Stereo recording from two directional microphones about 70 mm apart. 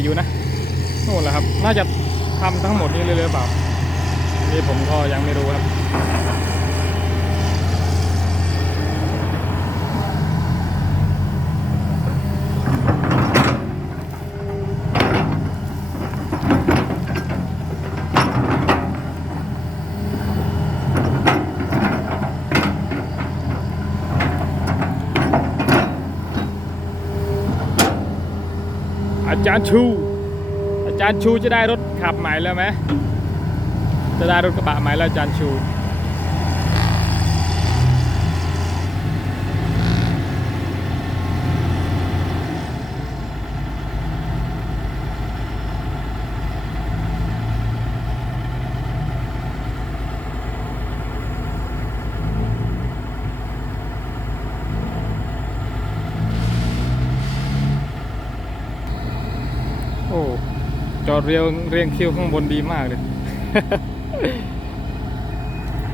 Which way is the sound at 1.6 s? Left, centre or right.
Centre.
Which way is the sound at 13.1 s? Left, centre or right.
Right.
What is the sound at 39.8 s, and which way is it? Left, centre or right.
Vehicle, left.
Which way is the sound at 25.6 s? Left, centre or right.
Right.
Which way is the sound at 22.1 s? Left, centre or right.
Right.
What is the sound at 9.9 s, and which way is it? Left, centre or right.
Vehicle, left.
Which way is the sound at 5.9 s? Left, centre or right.
Right.